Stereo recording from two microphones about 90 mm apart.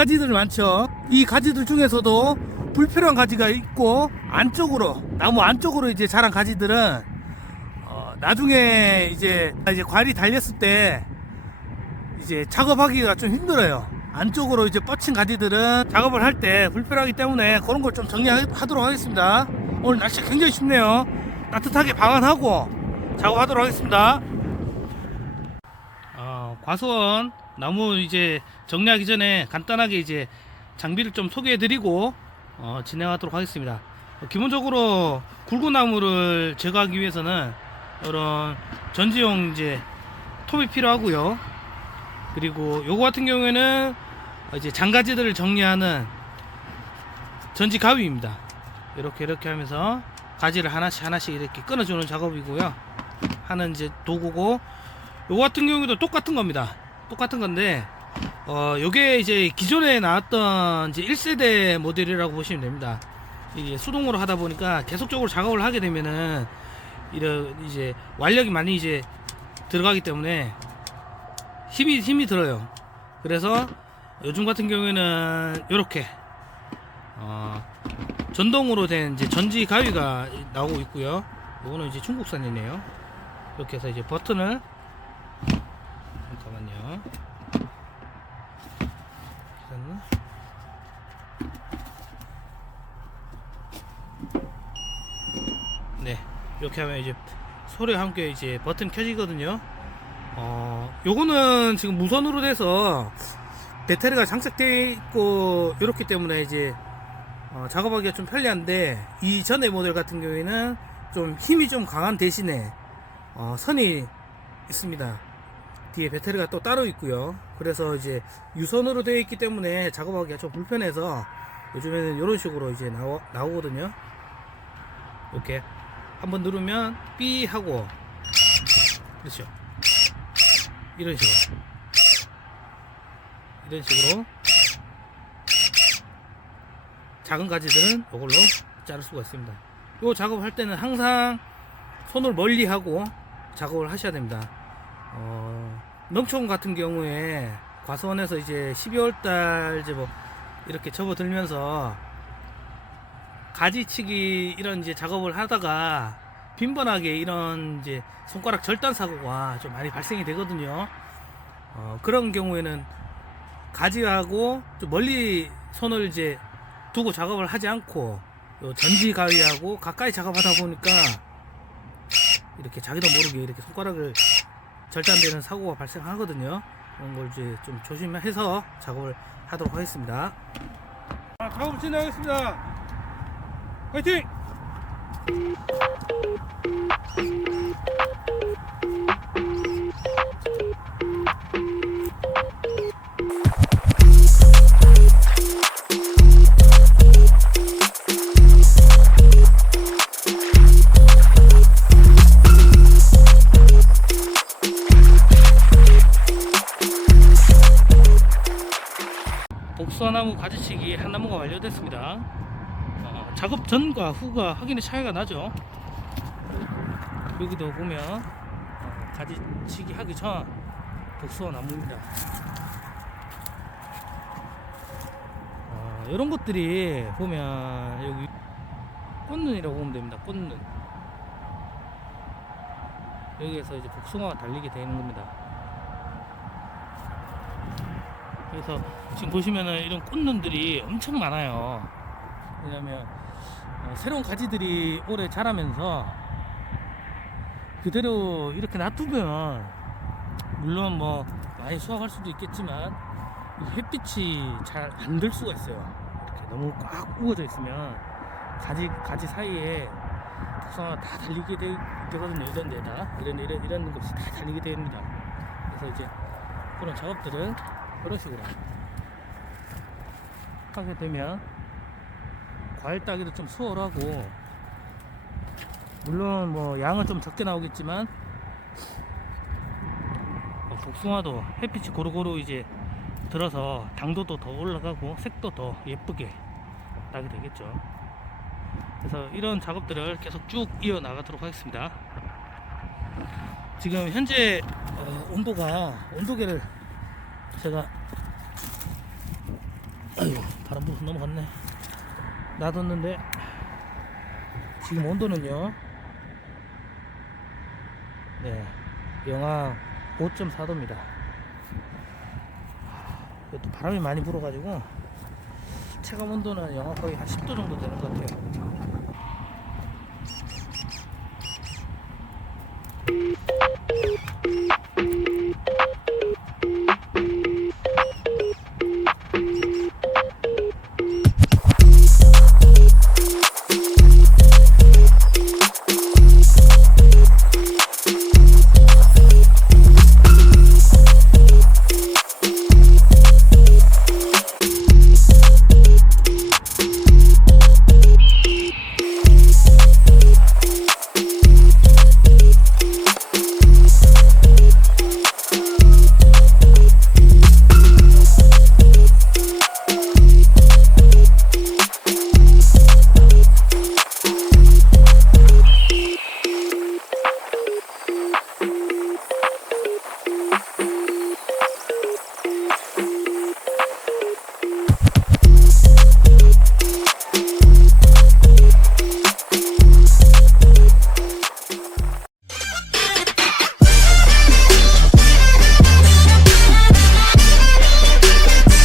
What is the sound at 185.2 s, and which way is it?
Busy signal, centre (ahead or behind).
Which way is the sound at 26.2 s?
Centre (ahead or behind).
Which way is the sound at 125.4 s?
15° right (ahead or behind).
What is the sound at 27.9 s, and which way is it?
Speech, 5° left (ahead or behind).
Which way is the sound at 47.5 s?
10° left (ahead or behind).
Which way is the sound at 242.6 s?
50° right (ahead or behind).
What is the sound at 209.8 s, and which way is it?
Speech, 15° right (ahead or behind).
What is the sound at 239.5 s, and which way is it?
Speech, 20° right (ahead or behind).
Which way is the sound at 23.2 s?
10° right (ahead or behind).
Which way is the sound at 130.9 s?
15° right (ahead or behind).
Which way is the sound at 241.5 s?
15° right (ahead or behind).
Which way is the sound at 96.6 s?
5° left (ahead or behind).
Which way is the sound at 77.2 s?
5° left (ahead or behind).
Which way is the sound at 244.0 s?
55° right (ahead or behind).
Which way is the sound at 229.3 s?
10° right (ahead or behind).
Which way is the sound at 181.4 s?
15° right (ahead or behind).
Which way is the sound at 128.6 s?
40° right (ahead or behind).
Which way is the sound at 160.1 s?
15° right (ahead or behind).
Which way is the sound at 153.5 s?
15° right (ahead or behind).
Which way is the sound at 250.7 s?
70° right (ahead or behind).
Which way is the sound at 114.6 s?
30° right (ahead or behind).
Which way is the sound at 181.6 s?
5° right (ahead or behind).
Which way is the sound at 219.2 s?
5° right (ahead or behind).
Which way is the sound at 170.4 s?
10° right (ahead or behind).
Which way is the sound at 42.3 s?
10° left (ahead or behind).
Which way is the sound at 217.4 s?
5° right (ahead or behind).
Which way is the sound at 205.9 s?
Centre (ahead or behind).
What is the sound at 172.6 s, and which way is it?
Speech, 20° right (ahead or behind).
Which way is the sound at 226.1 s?
10° right (ahead or behind).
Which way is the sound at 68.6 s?
5° left (ahead or behind).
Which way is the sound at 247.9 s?
45° right (ahead or behind).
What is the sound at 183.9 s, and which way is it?
Speech, centre (ahead or behind).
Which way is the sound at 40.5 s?
15° left (ahead or behind).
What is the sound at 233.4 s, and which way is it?
Speech, 10° right (ahead or behind).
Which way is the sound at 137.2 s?
15° right (ahead or behind).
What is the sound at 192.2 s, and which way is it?
Music, centre (ahead or behind).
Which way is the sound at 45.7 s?
10° left (ahead or behind).